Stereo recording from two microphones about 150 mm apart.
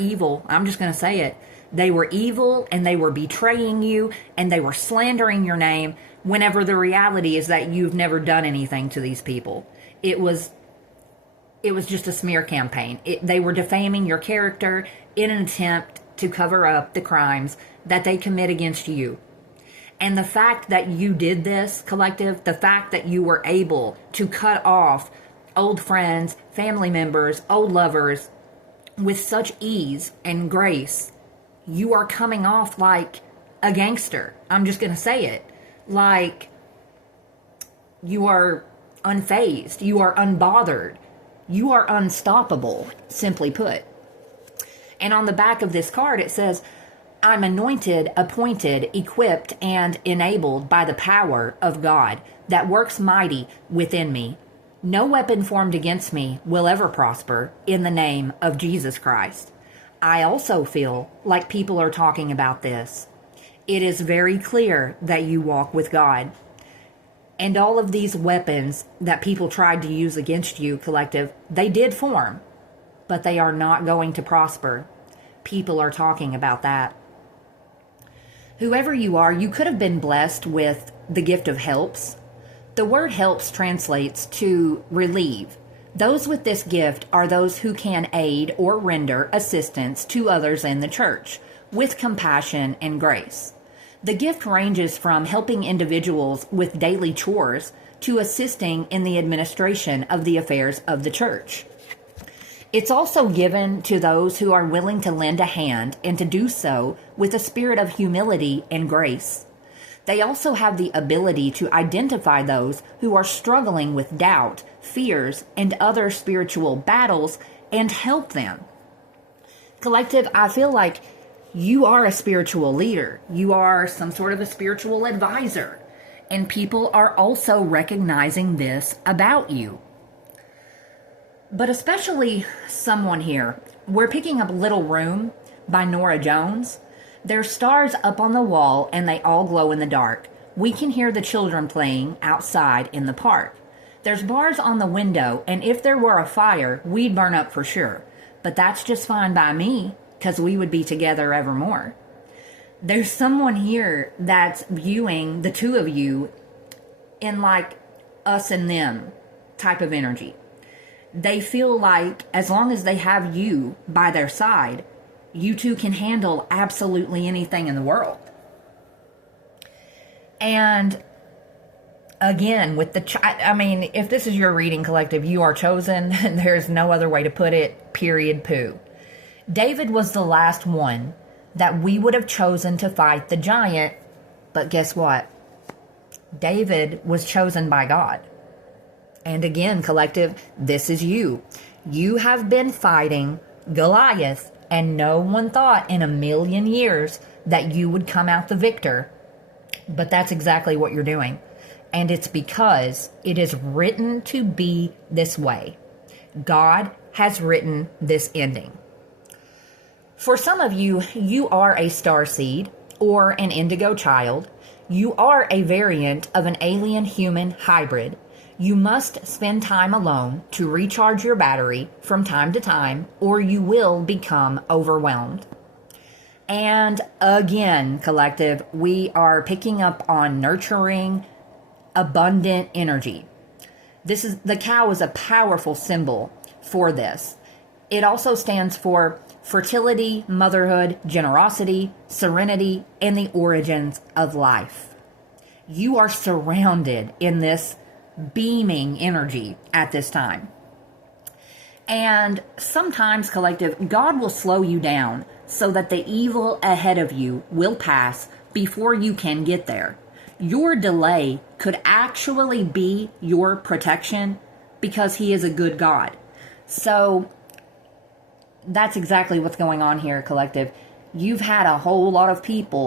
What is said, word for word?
evil. I'm just going to say it. They were evil, and they were betraying you, and they were slandering your name, whenever the reality is that you've never done anything to these people. It was, it was just a smear campaign. It, they were defaming your character in an attempt to cover up the crimes that they commit against you. And the fact that you did this, collective, the fact that you were able to cut off old friends, family members, old lovers with such ease and grace, you are coming off like a gangster. I'm just going to say it. Like, you are unfazed. You are unbothered. You are unstoppable, simply put. And on the back of this card, it says, I'm anointed, appointed, equipped, and enabled by the power of God that works mighty within me. No weapon formed against me will ever prosper in the name of Jesus Christ. I also feel like people are talking about this. It is very clear that you walk with God. And all of these weapons that people tried to use against you, collective, they did form, but they are not going to prosper. People are talking about that. Whoever you are, you could have been blessed with the gift of helps. The word helps translates to relieve. Those with this gift are those who can aid or render assistance to others in the church with compassion and grace. The gift ranges from helping individuals with daily chores to assisting in the administration of the affairs of the church. It's also given to those who are willing to lend a hand and to do so with a spirit of humility and grace. They also have the ability to identify those who are struggling with doubt, fears, and other spiritual battles and help them. Collective, I feel like you are a spiritual leader. You are some sort of a spiritual advisor. And people are also recognizing this about you. But especially someone here. We're picking up Little Room by Norah Jones. There's stars up on the wall and they all glow in the dark. We can hear the children playing outside in the park. There's bars on the window, and if there were a fire, we'd burn up for sure. But that's just fine by me, because we would be together evermore. There's someone here that's viewing the two of you in like us and them type of energy. They feel like as long as they have you by their side, you two can handle absolutely anything in the world. And again, with the, ch- I mean, if this is your reading, collective, you are chosen. There's no other way to put it, period, poo. David was the last one that we would have chosen to fight the giant. But guess what? David was chosen by God. And again, collective, this is you. You have been fighting Goliath, and no one thought in a million years that you would come out the victor. But that's exactly what you're doing. And it's because it is written to be this way. God has written this ending. For some of you, you are a starseed or an indigo child. You are a variant of an alien-human hybrid. You must spend time alone to recharge your battery from time to time, or you will become overwhelmed. And again, collective, we are picking up on nurturing, abundant energy. This is the cow is a powerful symbol for this. It also stands for fertility, motherhood, generosity, serenity, and the origins of life. You are surrounded in this beaming energy at this time. And sometimes, collective, God will slow you down so that the evil ahead of you will pass before you can get there. Your delay could actually be your protection because He is a good God. So that's exactly what's going on here, collective. You've had a whole lot of people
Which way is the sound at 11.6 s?
70° right (ahead or behind).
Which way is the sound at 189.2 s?
70° right (ahead or behind).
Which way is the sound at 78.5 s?
60° right (ahead or behind).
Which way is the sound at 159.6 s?
65° right (ahead or behind).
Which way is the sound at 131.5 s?
60° right (ahead or behind).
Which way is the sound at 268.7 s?
55° right (ahead or behind).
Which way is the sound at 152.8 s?
55° right (ahead or behind).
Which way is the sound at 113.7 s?
50° right (ahead or behind).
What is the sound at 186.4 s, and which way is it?
Speech, 65° right (ahead or behind).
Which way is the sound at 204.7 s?
60° right (ahead or behind).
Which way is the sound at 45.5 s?
60° right (ahead or behind).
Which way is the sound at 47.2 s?
45° right (ahead or behind).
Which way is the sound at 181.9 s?
55° right (ahead or behind).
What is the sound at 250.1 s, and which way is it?
Speech, 55° right (ahead or behind).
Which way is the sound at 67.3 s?
55° right (ahead or behind).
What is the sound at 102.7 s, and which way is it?
A woman's voice, 45° right (ahead or behind).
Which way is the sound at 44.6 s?
55° right (ahead or behind).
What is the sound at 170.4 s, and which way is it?
A woman's voice, 55° right (ahead or behind).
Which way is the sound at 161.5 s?
60° right (ahead or behind).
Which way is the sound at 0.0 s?
70° right (ahead or behind).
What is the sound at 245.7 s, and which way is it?
Speech, 55° right (ahead or behind).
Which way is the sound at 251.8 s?
50° right (ahead or behind).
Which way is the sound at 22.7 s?
70° right (ahead or behind).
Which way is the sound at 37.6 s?
70° right (ahead or behind).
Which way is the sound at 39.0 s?
70° right (ahead or behind).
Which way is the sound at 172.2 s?
60° right (ahead or behind).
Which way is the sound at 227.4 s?
50° right (ahead or behind).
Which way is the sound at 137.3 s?
55° right (ahead or behind).